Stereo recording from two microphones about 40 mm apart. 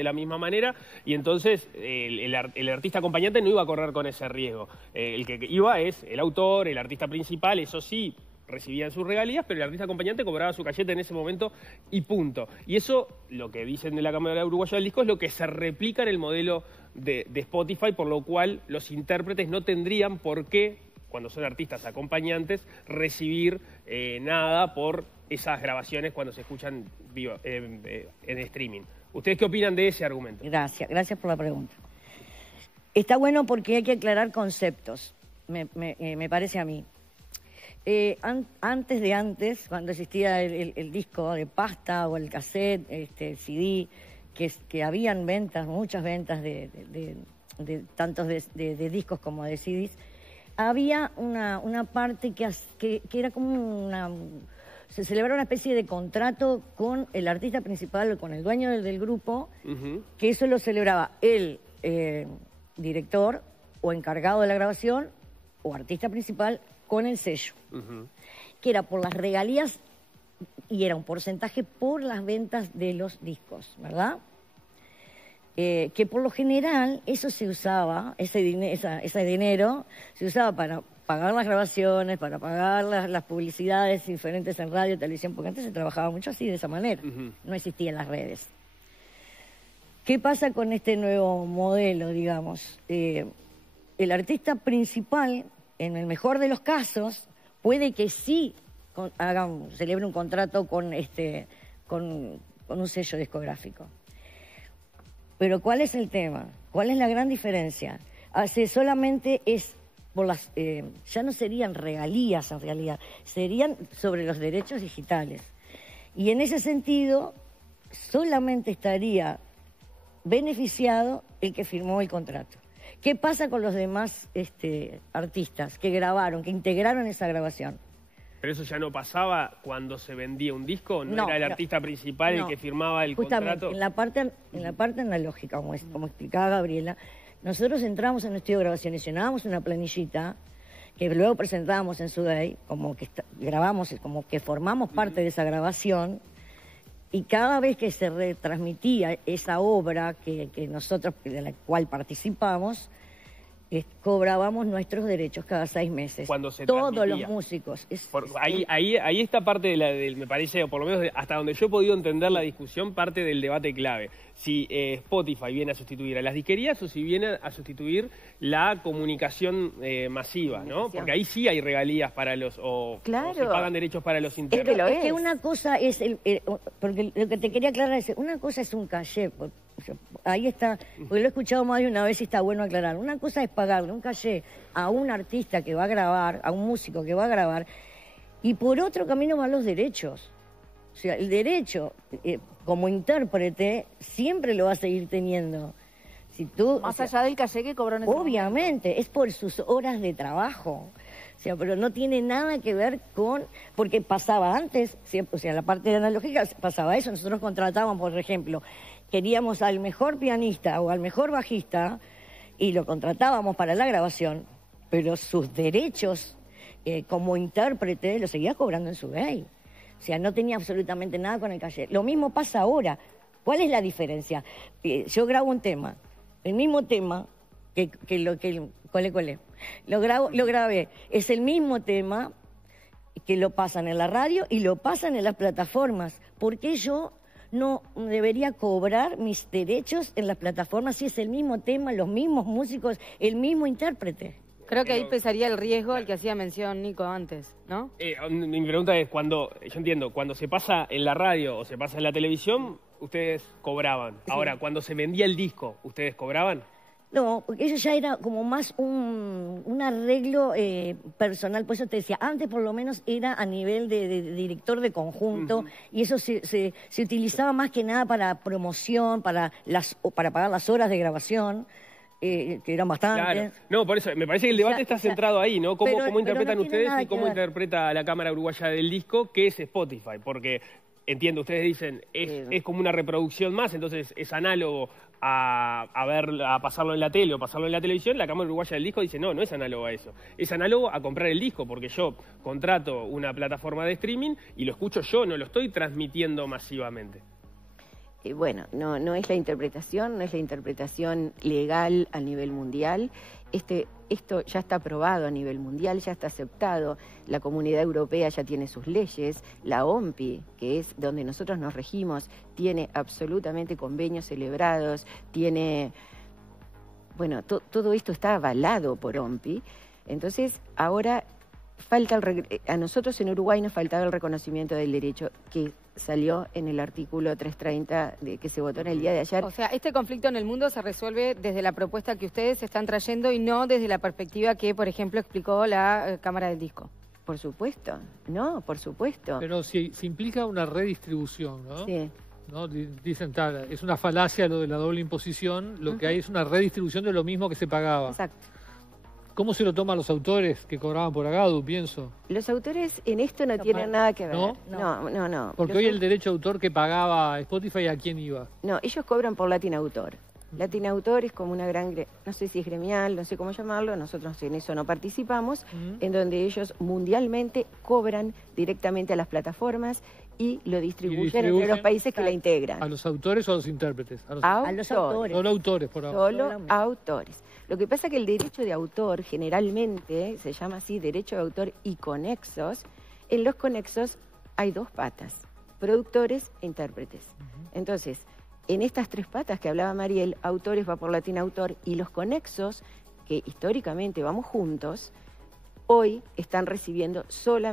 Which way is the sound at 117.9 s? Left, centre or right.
Left.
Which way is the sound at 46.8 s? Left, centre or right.
Left.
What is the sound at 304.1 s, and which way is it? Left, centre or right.
Speech, left.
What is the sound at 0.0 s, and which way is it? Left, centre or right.
A man's voice, left.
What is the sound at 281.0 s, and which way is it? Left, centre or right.
Speech, left.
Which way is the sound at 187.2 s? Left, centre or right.
Left.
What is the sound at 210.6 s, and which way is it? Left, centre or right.
Speech, left.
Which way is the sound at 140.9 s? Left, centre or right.
Left.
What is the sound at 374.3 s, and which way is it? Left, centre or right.
Speech, left.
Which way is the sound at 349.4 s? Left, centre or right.
Left.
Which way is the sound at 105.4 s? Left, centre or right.
Left.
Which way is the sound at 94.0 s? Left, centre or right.
Left.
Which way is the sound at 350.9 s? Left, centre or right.
Left.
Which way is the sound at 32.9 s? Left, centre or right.
Left.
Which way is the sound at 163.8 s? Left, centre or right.
Left.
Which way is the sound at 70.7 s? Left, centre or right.
Left.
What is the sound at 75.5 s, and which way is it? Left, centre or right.
Speech, left.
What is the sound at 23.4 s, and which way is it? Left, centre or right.
Speech, left.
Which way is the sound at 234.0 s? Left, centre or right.
Left.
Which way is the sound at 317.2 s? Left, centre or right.
Left.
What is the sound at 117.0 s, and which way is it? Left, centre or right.
Music, left.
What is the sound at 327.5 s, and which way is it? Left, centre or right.
Speech, left.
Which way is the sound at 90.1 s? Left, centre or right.
Left.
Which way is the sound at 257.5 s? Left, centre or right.
Left.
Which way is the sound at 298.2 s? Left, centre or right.
Left.